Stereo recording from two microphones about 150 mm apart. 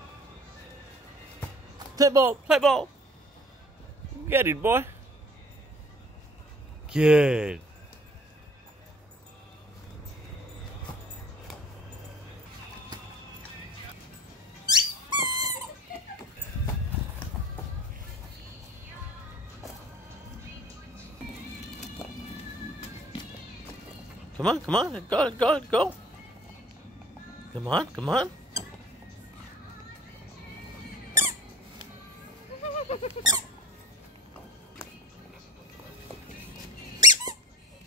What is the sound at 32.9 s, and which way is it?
Squeak, 45° left (ahead or behind).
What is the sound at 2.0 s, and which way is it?
Speech, 20° right (ahead or behind).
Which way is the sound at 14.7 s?
25° right (ahead or behind).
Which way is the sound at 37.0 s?
25° right (ahead or behind).